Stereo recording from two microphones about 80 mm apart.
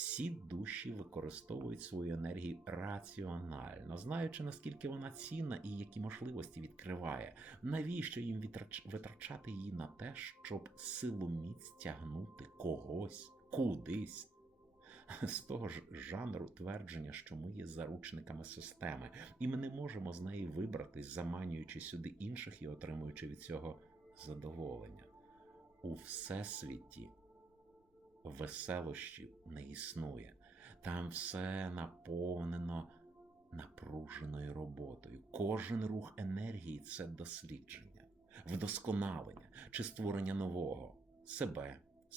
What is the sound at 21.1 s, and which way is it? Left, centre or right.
Speech, right.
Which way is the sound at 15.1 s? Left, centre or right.
Centre.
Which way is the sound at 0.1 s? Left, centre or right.
Centre.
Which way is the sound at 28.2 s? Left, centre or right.
Centre.